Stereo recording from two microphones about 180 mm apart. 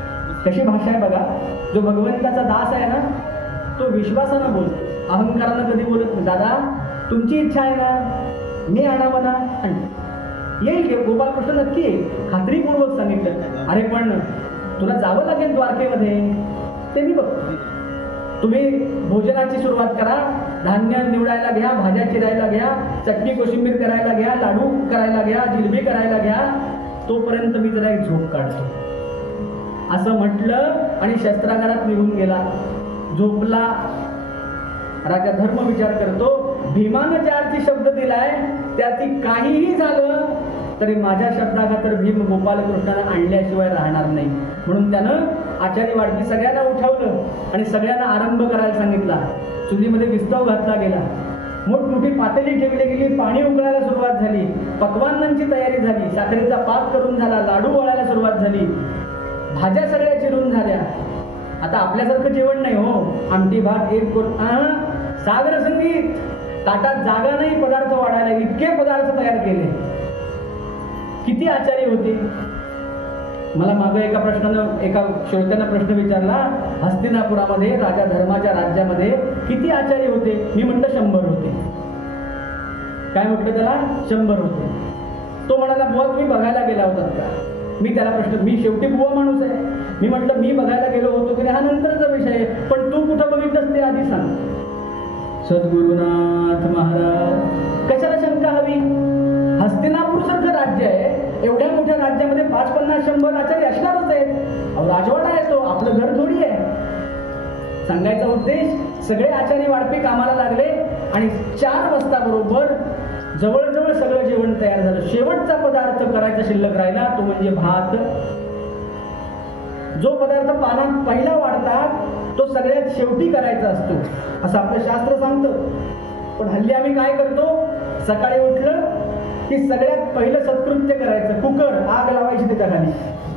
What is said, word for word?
कशी भाषा आहे बघा. जो भगवंताचा दास आहे ना तो विश्वासानं बोलतो, अहंकारानं कधी बोलत नाही. दादा तुमची इच्छा आहे ना, मी आणावं ना, येईल की गोपालकृष्ण नक्की येईल, खात्रीपूर्वक सांगितलं. अरे पण तुला जावं लागेल द्वारकेमध्ये, ते मी बघतो. तुम्ही भोजनाची सुरुवात करा, धान्य निवडायला घ्या, भाज्या चिरायला घ्या, चटणी कोशिंबीर करायला घ्या, लाडू करायला घ्या, जिलबी करायला घ्या, तोपर्यंत मी जरा एक झोप काढतो. असं म्हटलं आणि शस्त्रागारात निघून गेला. झोपला. राजा धर्म विचार करतो, भीमानं ज्या अर्थी शब्द दिलाय त्याची काहीही झालं तरी माझ्या शब्दागा तर भीम गोपालकृष्णाला आणल्याशिवाय राहणार नाही. म्हणून त्यानं आचार्य वाडकी सगळ्यांना उठवलं आणि सगळ्यांना आरंभ करायला सांगितला. चुलीमध्ये विस्तव घातला गेला, मोठमोठी पातेली ठेवली गेली, पाणी उकळायला सुरुवात झाली, पक्वान्नांची तयारी झाली, साखरेचा पाक करून झाला, लाडू वळायला सुरुवात झाली, भाज्या सगळ्या चिरून झाल्या. आता आपल्यासारखं जेवण नाही हो, आमटी भात एक सागर संगीत, ताटात जागा नाही पदार्थ वाढायला, इतके पदार्थ तयार केले. किती आचार्य होते. मला मागं एका प्रश्नानं एका श्रोत्यानं प्रश्न विचारला, हस्तिनापुरामध्ये राजा धर्माच्या राज्यामध्ये किती आचार्य होते. मी म्हटलं शंभर होते. काय म्हटलं त्याला, शंभर होते. तो म्हणाला बुवा तुम्ही बघायला गेला होतात का. मी त्याला प्रश्न, मी शेवटी बुवा माणूस आहे, मी म्हटलं मी बघायला गेलो होतो की हा नंतरचा विषय आहे, पण तू कुठं बघितलंस ते आधी सांग. सद्गुरुनाथ महाराज. कशाला शंका हवी, हस्तिनापूर सारखं राज्य आहे, एवढ्या मोठ्या राज्यामध्ये पाच पन्नास शंभर आचार्य असणारच आहेत. राजवाडा आहे तो, आपलं घर थोडी आहे. सांगायचा उद्देश, सगळे आचार्य वाढपे कामाला लागले आणि चार वाजता बरोबर जवळजवळ सगळं जेवण तयार झालं. शेवटचा पदार्थ करायचा शिल्लक राहिला तो म्हणजे भात. जो पदार्थ पानात पहिला वाढतात तो सगळ्यात शेवटी करायचा असतो असं आपलं शास्त्र सांगतं. पण हल्ली आम्ही काय करतो, सकाळी उठलं की सगळ्यात पहिलं सत्कृत्य करायचं, कुकर आग लावायची त्याच्या खाली,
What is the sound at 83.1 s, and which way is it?
A man's voice, 35° left (ahead or behind).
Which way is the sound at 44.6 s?
35° left (ahead or behind).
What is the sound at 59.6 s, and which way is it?
A woman's voice, 35° left (ahead or behind).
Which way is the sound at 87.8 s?
35° left (ahead or behind).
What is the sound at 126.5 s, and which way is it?
A woman's voice, 35° left (ahead or behind).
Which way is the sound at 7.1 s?
35° left (ahead or behind).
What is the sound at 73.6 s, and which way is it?
A man's voice, 35° left (ahead or behind).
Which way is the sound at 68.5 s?
35° left (ahead or behind).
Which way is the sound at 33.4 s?
35° left (ahead or behind).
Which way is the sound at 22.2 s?
35° left (ahead or behind).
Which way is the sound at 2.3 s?
35° left (ahead or behind).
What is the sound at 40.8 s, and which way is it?
A man's voice, 35° left (ahead or behind).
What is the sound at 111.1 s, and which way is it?
A woman's voice, 35° left (ahead or behind).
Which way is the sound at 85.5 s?
35° left (ahead or behind).